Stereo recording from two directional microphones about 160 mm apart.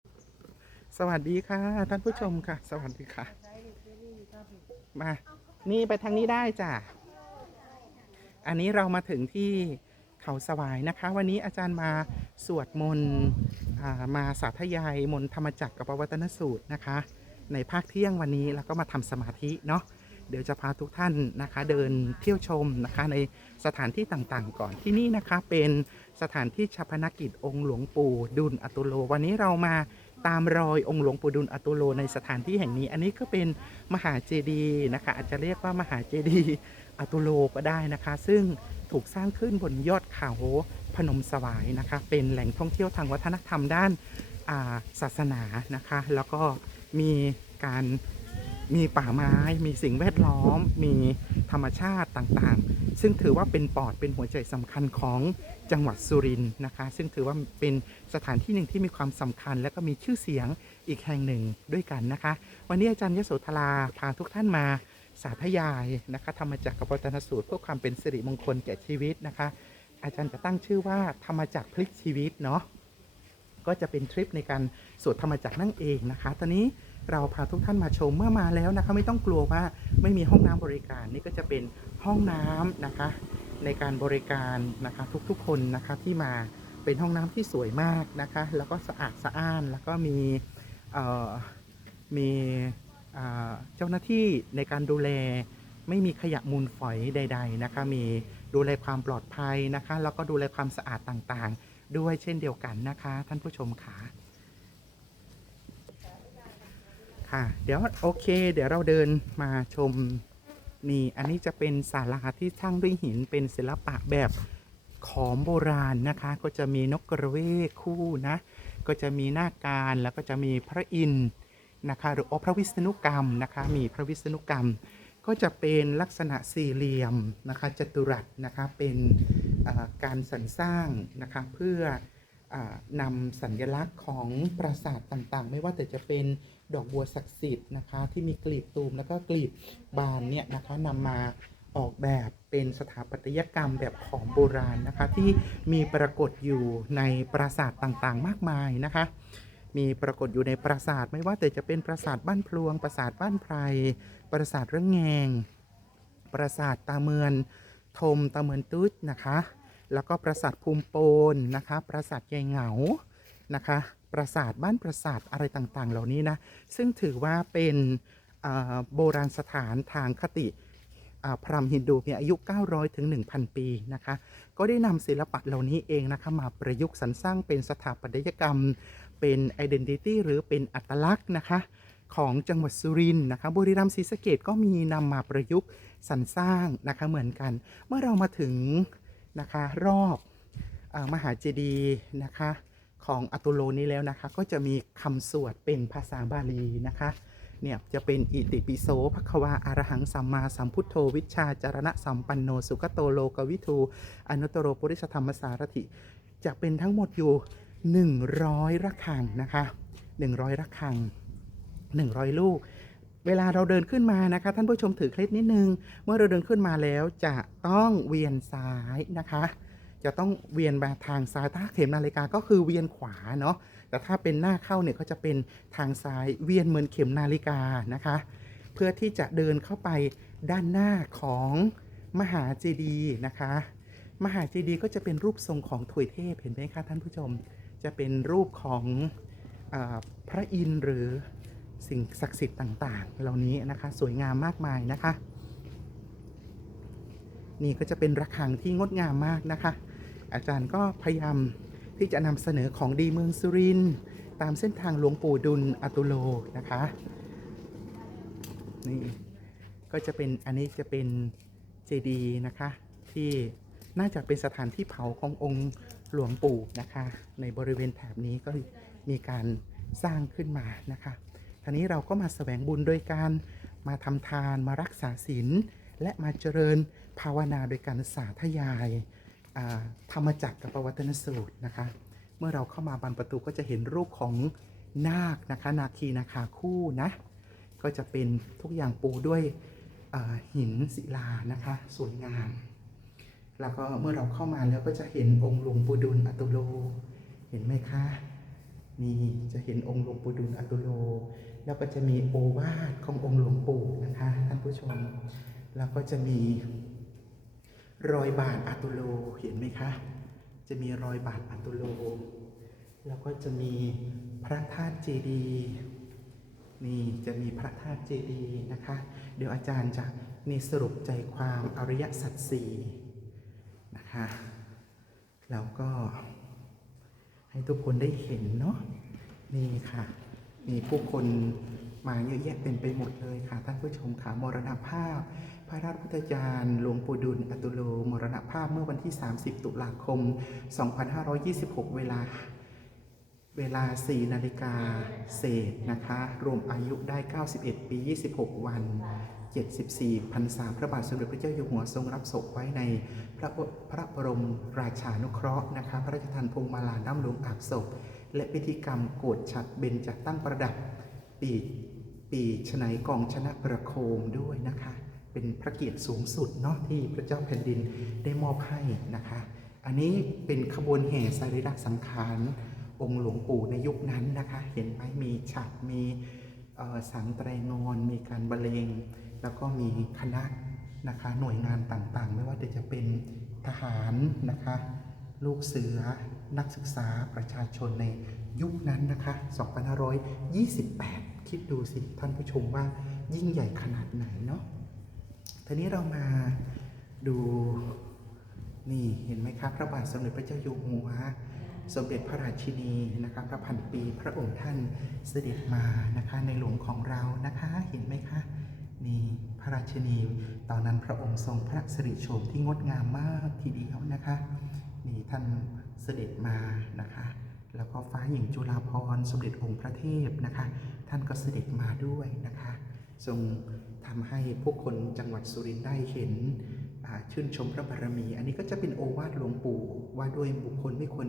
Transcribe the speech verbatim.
สวัสดีค่ะท่านผู้ชมค่ะสวัสดีค่ะมานี่ไปทางนี้ได้จ้ะอันนี้เรามาถึงที่เขาสวายนะคะวันนี้อาจารย์มาสวดมนต์มาสาธยายมนต์ธรรมจักรกับปวัตนสูตรนะคะในภาคเที่ยงวันนี้แล้วก็มาทำสมาธิเนาะเดี๋ยวจะพาทุกท่านนะคะเดินเที่ยวชมนะคะในสถานที่ต่างๆก่อนที่นี่นะคะเป็นสถานที่ฌาปนกิจองค์หลวงปู่ดุลอตุโลวันนี้เรามาตามรอยองค์หลวงปู่ดุลอตุโลในสถานที่แห่งนี้อันนี้ก็เป็นมหาเจดีย์นะคะอาจจะเรียกว่ามหาเจดีย์อตุโลก็ได้นะคะซึ่งถูกสร้างขึ้นบนยอดเขาพนมสวายนะคะเป็นแหล่งท่องเที่ยวทางวัฒนธรรมด้านศาสนานะคะแล้วก็มีการมีป่าไม้มีสิ่งแวดล้อมมีธรรมชาติต่างๆซึ่งถือว่าเป็นปอดเป็นหัวใจสำคัญของจังหวัดสุรินทร์นะคะซึ่งถือว่าเป็นสถานที่หนึ่งที่มีความสำคัญและก็มีชื่อเสียงอีกแห่งหนึ่งด้วยกันนะคะวันนี้อาจารย์ยโสธราพาทุกท่านมาสาธยายนะคะธรรมจักรกับปวัตนสูตรเพื่อความเป็นสิริมงคลแก่ชีวิตนะคะอาจารย์จะตั้งชื่อว่าธรรมจักรพลิกชีวิตเนาะก็จะเป็นทริปในการสวดธรรมจักรนั่นเองนะคะตอนนี้เราพาทุกท่านมาชมเมื่อมาแล้วนะคะไม่ต้องกลัวว่าไม่มีห้องน้ำบริการนี่ก็จะเป็นห้องน้ำนะคะในการบริการนะคะทุกๆคนนะคะที่มาเป็นห้องน้ำที่สวยมากนะคะแล้วก็สะอาดสะอ้านแล้วก็มีมีเจ้าหน้าที่ในการดูแลไม่มีขยะมูลฝอยใดๆนะคะมีดูแลความปลอดภัยนะคะแล้วก็ดูแลความสะอาดต่างๆด้วยเช่นเดียวกันนะคะท่านผู้ชมค่ะค่ะเดี๋ยวโอเคเดี๋ยวเราเดินมาชมนี่อันนี้จะเป็นศาลาที่สร้างด้วยหินเป็นศิลปะแบบขอมโบราณนะคะก็จะมีนกกระเวกคู่นะก็จะมีหน้าการแล้วก็จะมีพระอินทร์นะคะหรือพระวิษณุกรรมนะคะมีพระวิษณุกรรมก็จะเป็นลักษณะสี่เหลี่ยมนะคะจัตุรัสนะคะเป็นการสรรสร้างนะคะเพื่อนำสัญลักษณ์ของปราสาทต่างๆไม่ว่าแต่จะเป็นดอกบัวศักดิ์สิทธิ์นะคะที่มีกลีบตูมแล้วก็กลีบบานเนี่ยนะคะนำมาออกแบบเป็นสถาปัตยกรรมแบบของโบราณนะคะที่มีปรากฏอยู่ในปราสาทต่างๆมากมายนะคะมีปรากฏอยู่ในปราสาทไม่ว่าแต่จะเป็นปราสาทบ้านพลวงปราสาทบ้านไพรปราสาทระแงงปราสาทตาเมือนทมตาเมือนตุ๊ดนะคะแล้วก็ปราสาทภูมิโปนนะคะปราสาทใหญ่เหงานะคะปราสาทบ้านปราสาทอะไรต่างๆเหล่านี้นะซึ่งถือว่าเป็นโบราณสถานทางคติพราหมณ์ฮินดูมีอายุเก้าร้อยถึง หนึ่งพัน ปีนะคะก็ได้นำศิลปะเหล่านี้เองนะคะมาประยุกต์สรรสร้างเป็นสถาปัตยกรรมเป็น identity หรือเป็นอัตลักษณ์นะคะของจังหวัดสุรินทร์นะคะบุรีรัมย์ศรีสะเกษก็มีนำมาประยุกต์สรรสร้างนะคะเหมือนกันเมื่อเรามาถึงนะคะรอบมหาเจดีย์นะคะของอตุโลนี้แล้วนะคะก็จะมีคำสวดเป็นภาษาบาลีนะคะเนี่ยจะเป็นอิติปิโสภควาอรหังสัมมาสัมพุทโธวิชชาจารณะสัมปันโนสุขโตโลกวิทูอนุตตโรปุริสธรรมสารถิจะเป็นทั้งหมดอยู่หนึ่งร้อยระฆังนะคะหนึ่งร้อยระฆังหนึ่งร้อยลูกเวลาเราเดินขึ้นมานะคะท่านผู้ชมถือเคล็ดนิดนึงเมื่อเราเดินขึ้นมาแล้วจะต้องเวียนซ้ายนะคะจะต้องเวียนมาทางซ้ายถ้าเข็มนาฬิกาก็คือเวียนขวาเนาะแต่ถ้าเป็นหน้าเข้าเนี่ยก็จะเป็นทางซ้ายเวียนเหมือนเข็มนาฬิกานะคะเพื่อที่จะเดินเข้าไปด้านหน้าของมหาเจดีย์นะคะ มหาเจดีย์ก็จะเป็นรูปทรงของทวยเทพเห็นไหมคะท่านผู้ชมจะเป็นรูปของอ่าพระอินทร์หรือสิ่งศักดิ์สิทธิ์ต่างๆเหล่านี้นะคะสวยงามมากมายนะคะนี่ก็จะเป็นระฆังที่งดงามมากนะคะอาจารย์ก็พยายามที่จะนำเสนอของดีเมืองสุรินทร์ตามเส้นทางหลวงปู่ดุลอตุโลนะคะนี่ก็จะเป็นอันนี้จะเป็นเจดีย์นะคะที่น่าจะเป็นสถานที่เผาขององค์หลวงปู่นะคะในบริเวณแถบนี้ก็มีการสร้างขึ้นมานะคะทีนี้เราก็มาแสวงบุญโดยการมาทำทานมารักษาศีลและมาเจริญภาวนาโดยการสาธยายธรรมจักรกับปวัตนสูตรนะคะเมื่อเราเข้ามาบานประตูก็จะเห็นรูปของนาคนะคะนาคีนาคาคู่นะก็จะเป็นทุกอย่างปูด้วยหินศิลานะคะสวยงามแล้วก็เมื่อเราเข้ามาแล้วก็จะเห็นองค์หลวงปู่ดุลอตุโลเห็นไหมคะนี่จะเห็นองค์หลวงปู่ดุลอตุโลแล้วก็จะมีโอวาทขององค์หลวงปู่นะคะท่านผู้ชมแล้วก็จะมีรอยบาทอตุโลเห็นไหมคะจะมีรอยบาทอตุโลแล้วก็จะมีพระธาตุเจดีย์นี่จะมีพระธาตุเจดีย์นะคะเดี๋ยวอาจารย์จะนี่สรุปใจความอริยสัจสี่นะคะแล้วก็ให้ทุกคนได้เห็นเนาะนี่ค่ะมีผู้คนมาเยอะแยะเต็มไปหมดเลยค่ะท่านผู้ชมค่ะมรณภาพพระราชพุทธจารย์หลวงปู่ดุลอตุโลมรณภาพเมื่อวันที่สามสิบตุลาคมสองพันห้าร้อยยี่สิบหกเวลาเวลาสี่นาฬิกาเศษนะคะรวมอายุได้เก้าสิบเอ็ดปียี่สิบหกวันเจ็ดสิบสี่พรรษาพระบาทสมเด็จพระเจ้าอยู่หัวทรงรับศพไว้ในพระพระบรมราชานุเคราะห์นะคะพระราชทานพวงมาลาน้ำหลวงอาบศพและพิธีกรรมโกรธฉัตรเบญจตั้งประดับปีปีฉไนกองชนะประโคมด้วยนะคะเป็นพระเกียรติสูงสุดเนาะที่พระเจ้าแผ่นดินได้มอบให้นะคะอันนี้เป็นขบวนแห่สรีระสังขารองค์หลวงปู่ในยุคนั้นนะคะเห็นไหมมีฉัตรมีสังไตรงอนมีการบรรเลงแล้วก็มีคณะนะคะหน่วยงานต่างๆไม่ว่าจะเป็นทหารนะคะลูกเสือนักศึกษาประชาชนในยุคนั้นนะคะสองพันห้าร้อยยี่สิบแปดคิดดูสิท่านผู้ชมว่ายิ่งใหญ่ขนาดไหนเนาะทีนี้เรามาดูนี่เห็นไหมครับพระบาทสมเด็จพระเจ้าอยู่หัวสมเด็จพระราชินีนะคะพระพันปีพระองค์ท่านเสด็จมานะคะในหลวงของเรานะคะเห็นไหมคะนี่พระราชินีตอนนั้นพระองค์ทรงพระสิริโฉมที่งดงามมากทีเดียวนะคะนี่ท่านเสด็จมานะคะแล้วก็ฟ้าหญิงจุฬาภรณ์สมเด็จองค์พระเทพนะคะท่านก็เสด็จมาด้วยนะคะทรงทำให้ผู้คนจังหวัดสุรินทร์ได้เห็นชื่นชมพระบารมีอันนี้ก็จะเป็นโอวาทหลวงปู่ว่าด้วยบุคคลไม่ควร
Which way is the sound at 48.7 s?
10° left (ahead or behind).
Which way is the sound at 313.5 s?
10° left (ahead or behind).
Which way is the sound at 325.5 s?
15° left (ahead or behind).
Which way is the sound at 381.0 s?
15° left (ahead or behind).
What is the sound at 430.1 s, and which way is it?
A man's voice, 15° left (ahead or behind).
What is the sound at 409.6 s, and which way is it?
A man's voice, 20° left (ahead or behind).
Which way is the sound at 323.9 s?
15° left (ahead or behind).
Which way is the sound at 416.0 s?
15° left (ahead or behind).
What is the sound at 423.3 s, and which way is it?
A man's voice, 15° left (ahead or behind).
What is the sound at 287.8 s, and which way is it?
Speech, 15° left (ahead or behind).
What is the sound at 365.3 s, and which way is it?
A man's voice, 15° left (ahead or behind).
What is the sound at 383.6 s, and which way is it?
A man's voice, 20° left (ahead or behind).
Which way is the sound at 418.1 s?
15° left (ahead or behind).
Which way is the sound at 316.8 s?
15° left (ahead or behind).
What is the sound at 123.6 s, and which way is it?
Speech, centre (ahead or behind).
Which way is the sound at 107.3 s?
15° left (ahead or behind).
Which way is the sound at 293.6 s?
15° left (ahead or behind).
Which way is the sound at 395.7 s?
15° left (ahead or behind).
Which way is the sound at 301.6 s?
20° left (ahead or behind).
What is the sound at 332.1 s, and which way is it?
Speech, 15° left (ahead or behind).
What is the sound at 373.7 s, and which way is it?
A man's voice, 15° left (ahead or behind).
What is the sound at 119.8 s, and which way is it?
Speech, 10° left (ahead or behind).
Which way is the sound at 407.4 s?
20° left (ahead or behind).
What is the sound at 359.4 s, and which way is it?
A man's voice, 15° left (ahead or behind).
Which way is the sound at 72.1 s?
10° left (ahead or behind).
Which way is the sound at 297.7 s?
20° left (ahead or behind).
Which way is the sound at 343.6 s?
15° left (ahead or behind).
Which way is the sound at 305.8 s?
20° left (ahead or behind).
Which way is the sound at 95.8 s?
10° left (ahead or behind).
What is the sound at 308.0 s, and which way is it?
Speech, 20° left (ahead or behind).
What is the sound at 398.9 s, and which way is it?
A man's voice, 20° left (ahead or behind).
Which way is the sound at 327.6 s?
15° left (ahead or behind).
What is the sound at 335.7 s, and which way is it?
A man's voice, 20° left (ahead or behind).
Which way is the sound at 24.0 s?
10° left (ahead or behind).